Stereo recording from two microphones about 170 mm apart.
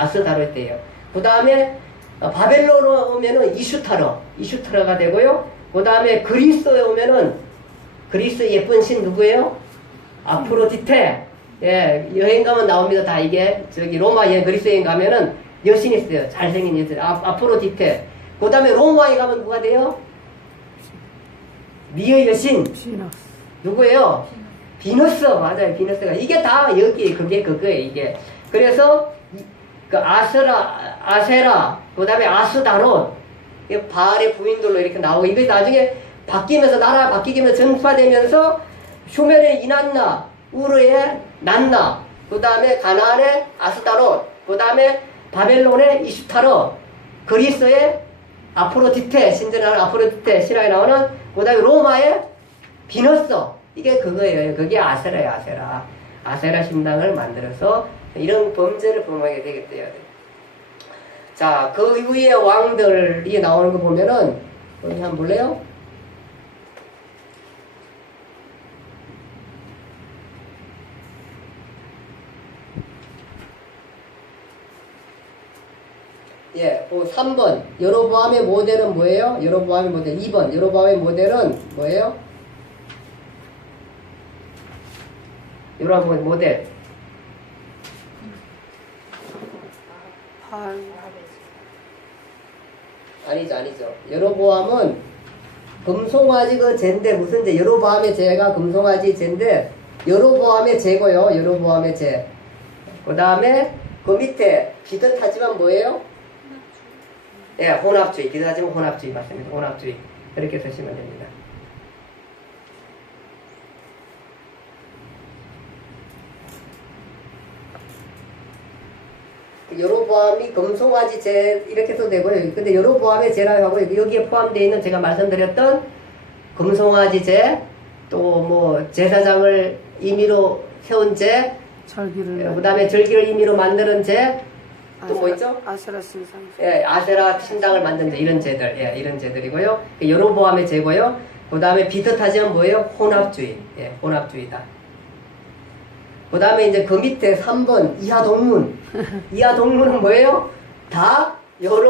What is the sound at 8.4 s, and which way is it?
Speech, 60° left (ahead or behind).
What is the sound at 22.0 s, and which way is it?
Speech, 55° left (ahead or behind).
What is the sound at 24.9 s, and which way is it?
Speech, 55° left (ahead or behind).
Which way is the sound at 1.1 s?
55° left (ahead or behind).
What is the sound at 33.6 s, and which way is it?
Speech, 55° left (ahead or behind).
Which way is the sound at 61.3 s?
55° left (ahead or behind).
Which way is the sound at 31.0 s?
60° left (ahead or behind).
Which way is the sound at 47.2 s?
55° left (ahead or behind).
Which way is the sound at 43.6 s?
55° left (ahead or behind).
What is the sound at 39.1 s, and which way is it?
Speech, 55° left (ahead or behind).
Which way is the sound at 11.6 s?
60° left (ahead or behind).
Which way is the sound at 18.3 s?
55° left (ahead or behind).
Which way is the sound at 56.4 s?
55° left (ahead or behind).